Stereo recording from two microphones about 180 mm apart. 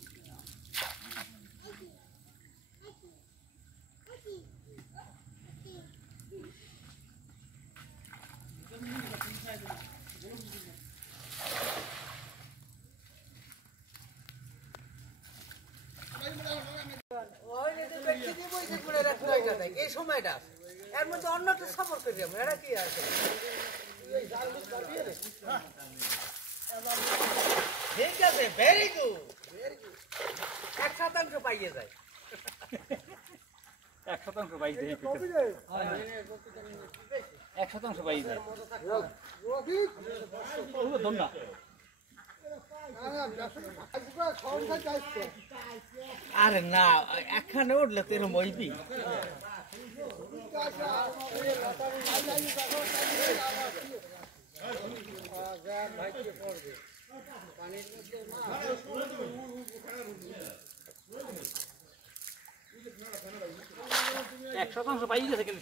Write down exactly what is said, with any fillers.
এই সময়টা এর মধ্যে অন্যটা সফর করি আমরা এটা কি আছে ঠিক আছে ভেরি গুড ভেরি গুড এক শতাংশ পাইয়ে যায় এক শতাংশ পাই যায় এক শতাংশ পাই যায় ধন্যা আরে না এখানে উঠলে তো এরকম হইবি এক শতাংশ পাই গেছে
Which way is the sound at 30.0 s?
5° right (ahead or behind).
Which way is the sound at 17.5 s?
25° left (ahead or behind).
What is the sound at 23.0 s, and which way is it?
Speech, 60° right (ahead or behind).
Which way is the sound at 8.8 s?
10° left (ahead or behind).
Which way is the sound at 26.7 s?
60° right (ahead or behind).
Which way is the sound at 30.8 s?
15° left (ahead or behind).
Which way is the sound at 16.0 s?
15° left (ahead or behind).